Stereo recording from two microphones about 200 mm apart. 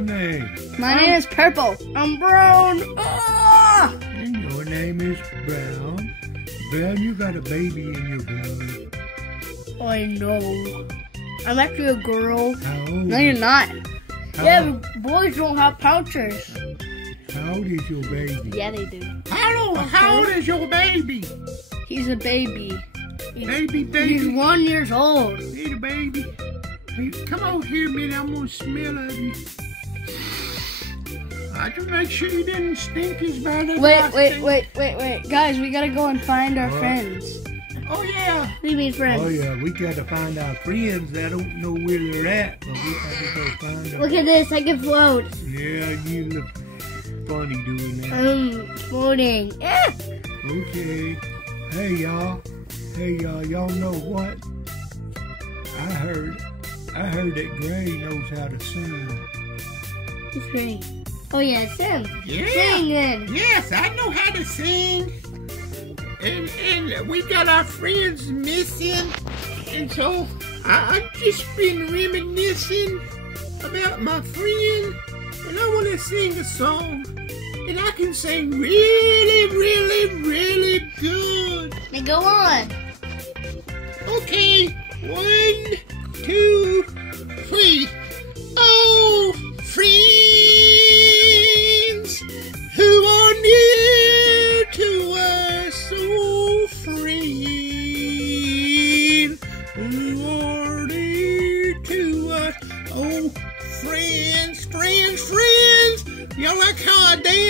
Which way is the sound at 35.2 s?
Centre (ahead or behind).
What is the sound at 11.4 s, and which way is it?
Speech, 40° left (ahead or behind).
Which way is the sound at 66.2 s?
60° right (ahead or behind).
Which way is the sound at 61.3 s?
50° left (ahead or behind).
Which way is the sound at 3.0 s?
50° left (ahead or behind).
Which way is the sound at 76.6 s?
55° right (ahead or behind).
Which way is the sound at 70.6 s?
50° right (ahead or behind).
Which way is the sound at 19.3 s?
60° right (ahead or behind).